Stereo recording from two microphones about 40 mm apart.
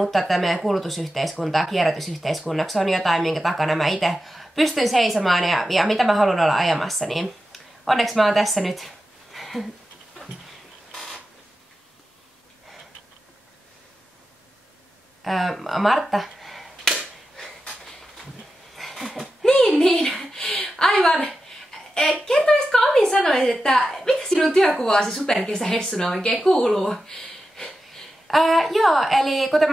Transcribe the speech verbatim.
Mutta tämä meidän kulutusyhteiskunta, kierrätysyhteiskunnaksi on jotain, minkä takana mä itse pystyn seisomaan ja, ja mitä mä haluan olla ajamassa, niin onneksi mä oon tässä nyt. Öö, Martta. niin, niin. Aivan. Kertoisitko omin sanoin, että mitä sinun työkuvaasi superkesähessuna oikein kuuluu? Öö, joo, eli kuten mä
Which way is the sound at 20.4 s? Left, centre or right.
Centre.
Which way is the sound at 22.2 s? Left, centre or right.
Centre.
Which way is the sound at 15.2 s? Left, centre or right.
Centre.